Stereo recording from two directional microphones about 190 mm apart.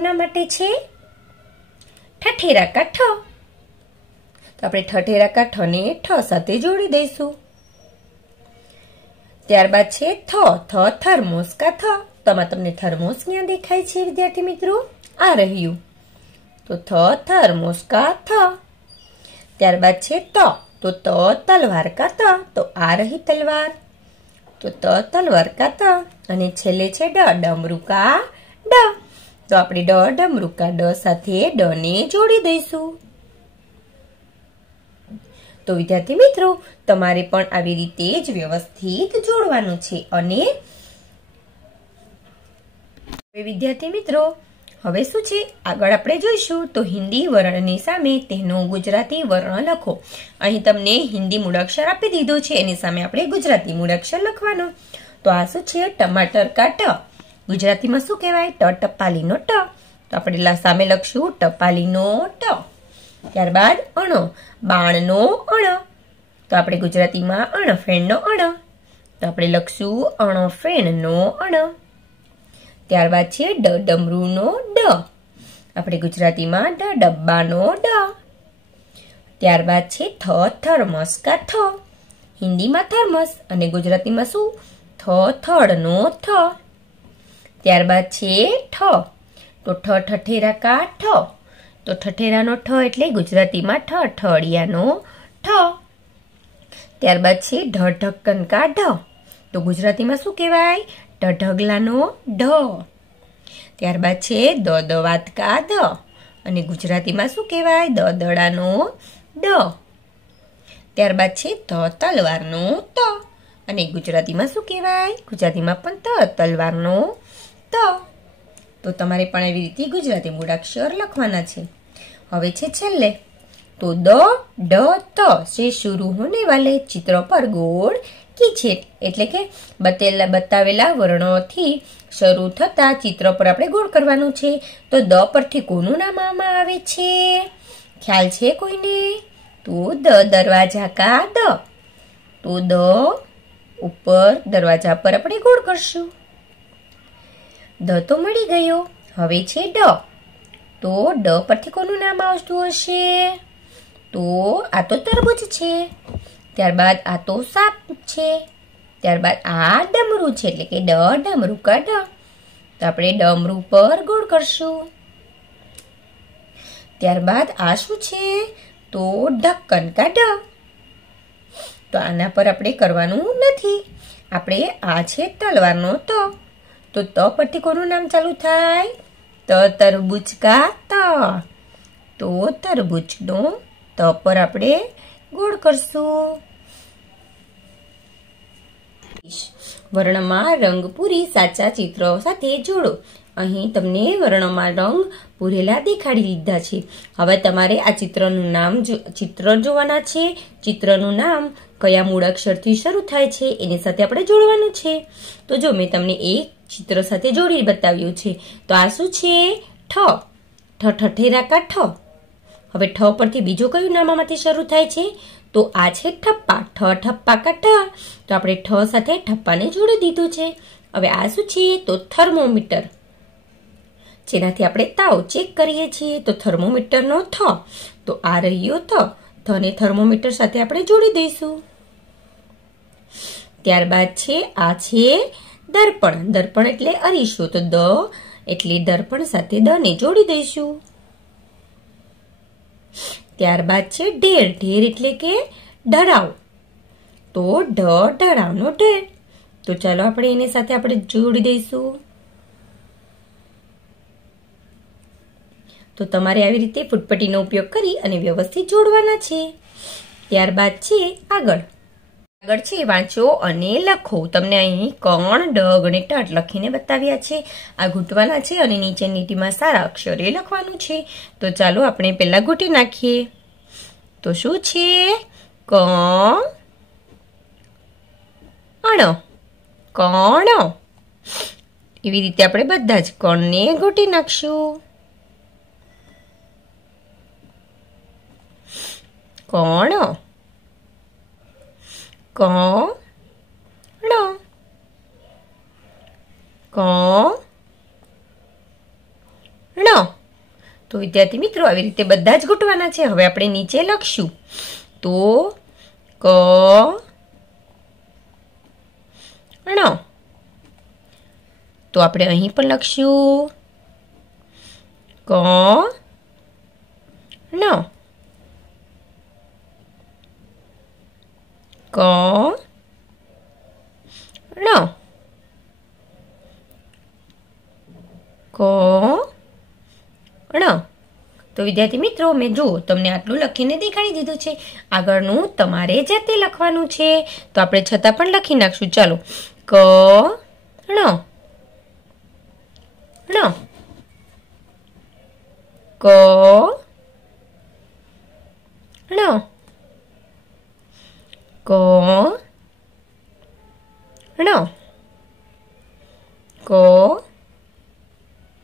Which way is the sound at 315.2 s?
5° right (ahead or behind).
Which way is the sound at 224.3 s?
25° right (ahead or behind).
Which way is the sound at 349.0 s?
10° right (ahead or behind).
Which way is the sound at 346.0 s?
10° right (ahead or behind).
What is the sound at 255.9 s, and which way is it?
Speech, 25° right (ahead or behind).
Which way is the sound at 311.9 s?
5° right (ahead or behind).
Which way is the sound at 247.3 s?
25° right (ahead or behind).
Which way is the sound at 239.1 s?
25° right (ahead or behind).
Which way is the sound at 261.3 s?
15° right (ahead or behind).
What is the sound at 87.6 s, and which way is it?
Speech, 20° right (ahead or behind).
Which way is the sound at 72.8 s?
20° right (ahead or behind).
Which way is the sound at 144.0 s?
15° right (ahead or behind).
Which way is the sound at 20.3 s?
15° right (ahead or behind).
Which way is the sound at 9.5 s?
15° right (ahead or behind).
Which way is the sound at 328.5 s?
5° right (ahead or behind).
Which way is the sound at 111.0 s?
5° right (ahead or behind).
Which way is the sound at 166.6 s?
20° right (ahead or behind).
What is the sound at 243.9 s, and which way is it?
Speech, 25° right (ahead or behind).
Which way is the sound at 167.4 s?
20° right (ahead or behind).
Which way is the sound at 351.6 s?
10° right (ahead or behind).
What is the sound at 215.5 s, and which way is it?
Speech, 25° right (ahead or behind).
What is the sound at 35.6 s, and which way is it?
Speech, 20° right (ahead or behind).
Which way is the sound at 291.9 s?
10° right (ahead or behind).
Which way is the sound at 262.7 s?
10° right (ahead or behind).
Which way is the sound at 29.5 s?
15° right (ahead or behind).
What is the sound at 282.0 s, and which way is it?
Speech, 5° right (ahead or behind).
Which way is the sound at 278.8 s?
5° right (ahead or behind).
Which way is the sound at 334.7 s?
10° right (ahead or behind).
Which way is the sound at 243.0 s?
25° right (ahead or behind).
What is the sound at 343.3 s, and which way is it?
A woman's voice, 10° right (ahead or behind).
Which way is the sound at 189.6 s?
25° right (ahead or behind).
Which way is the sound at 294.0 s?
10° right (ahead or behind).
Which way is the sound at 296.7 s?
10° right (ahead or behind).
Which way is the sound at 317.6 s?
5° right (ahead or behind).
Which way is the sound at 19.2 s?
15° right (ahead or behind).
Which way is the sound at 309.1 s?
10° right (ahead or behind).